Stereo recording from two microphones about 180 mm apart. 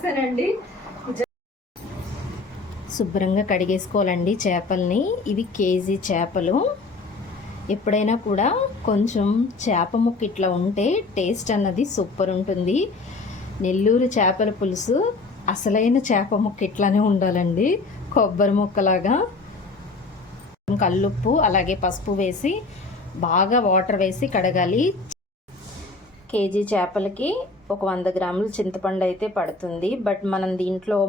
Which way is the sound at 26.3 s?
10° left (ahead or behind).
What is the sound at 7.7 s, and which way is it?
A woman's voice, 40° left (ahead or behind).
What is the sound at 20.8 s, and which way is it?
A woman's voice, 45° left (ahead or behind).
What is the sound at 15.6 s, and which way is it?
A woman's voice, 45° left (ahead or behind).